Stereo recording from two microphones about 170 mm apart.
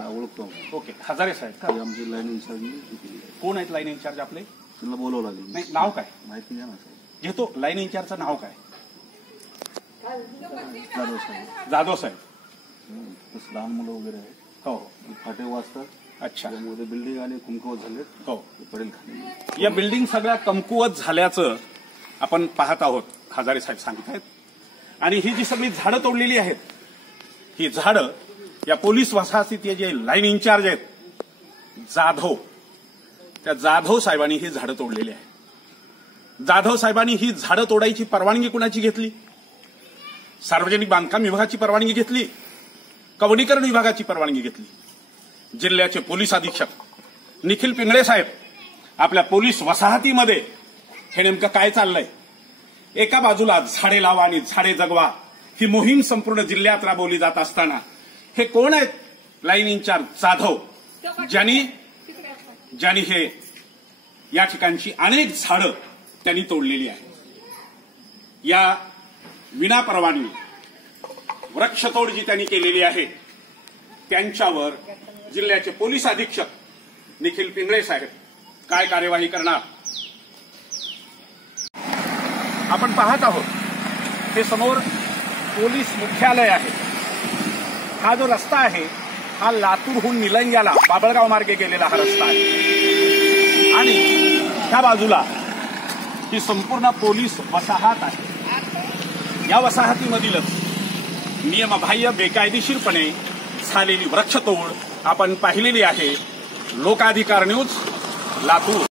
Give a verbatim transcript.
ओळखतो. ओके. हजारे साहेब का? आमचे लाईन इन्चार्ज. कोण आहेत लाईन इन्चार्ज आपले? त्यांना बोलावं लागेल. नाही, नाव काय माहिती द्या ना साहेब. घेतो. लाईन इन्चार्जचं नाव काय? जाधव साहेब. जाधव साहेब. लहान मुलं वगैरे आहेत. हो. फाटे वाजतात. अच्छा. त्यामुळे बिल्डिंग आणि कमकुवत झाले. हो. पडेल खाली. या बिल्डिंग सगळ्या कमकुवत झाल्याचं आपण पाहत आहोत, हजारे साहेब सांगत आहेत. आणि ही जी सगळी झाडं तोडलेली आहेत, ही झाडं या पोलीस वसाहतीत जे लाईन इन्चार्ज आहेत जाधव, त्या जाधव साहेबांनी ही झाडं तोडलेली आहेत. जाधव साहेबांनी ही झाडं तोडायची परवानगी कुणाची घेतली? सार्वजनिक बांधकाम विभागाची परवानगी घेतली, कवनीकरण विभागाची परवानगी घेतली. जिल्ह्याचे पोलीस अधीक्षक निखिल पिंगळे साहेब, आपल्या पोलीस वसाहतीमध्ये हे नेमकं काय चाललंय? एका बाजूला झाडे लावा आणि झाडे जगवा ही मोहीम संपूर्ण जिल्ह्यात राबवली जात असताना हे कोण आहेत? लाईन इन्चार्ज जाधव, ज्यांनी ज्यांनी हे या ठिकाणची अनेक झाडं त्यांनी तोडलेली आहेत. या विनापरवानगी वृक्षतोड जी त्यांनी केलेली आहे त्यांच्यावर जिल्ह्याचे पोलीस अधीक्षक निखिल पिंगळे साहेब काय कार्यवाही करणार? आपण पाहत आहोत हे समोर पोलीस मुख्यालय आहे. हा जो रस्ता आहे हा लातूरहून निलंग्याला बाबळगाव मार्गे गेलेला हा रस्ता आहे आणि त्या बाजूला ही संपूर्ण पोलीस वसाहत आहे. या वसाहतीमधीलच नियमबाह्य बेकायदेशीरपणे झालेली वृक्षतोड आपण पाहिलेली आहे. लोकाधिकार न्यूज, लातूर.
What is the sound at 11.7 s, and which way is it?
Speech, centre (ahead or behind).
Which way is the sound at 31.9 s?
15° left (ahead or behind).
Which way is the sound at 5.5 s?
5° right (ahead or behind).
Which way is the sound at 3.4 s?
5° right (ahead or behind).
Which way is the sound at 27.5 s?
5° right (ahead or behind).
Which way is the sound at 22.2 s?
5° right (ahead or behind).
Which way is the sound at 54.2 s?
45° right (ahead or behind).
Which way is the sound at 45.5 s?
5° left (ahead or behind).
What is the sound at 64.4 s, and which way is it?
A man's voice, 15° right (ahead or behind).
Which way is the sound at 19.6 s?
5° right (ahead or behind).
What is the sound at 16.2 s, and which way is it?
Speech, centre (ahead or behind).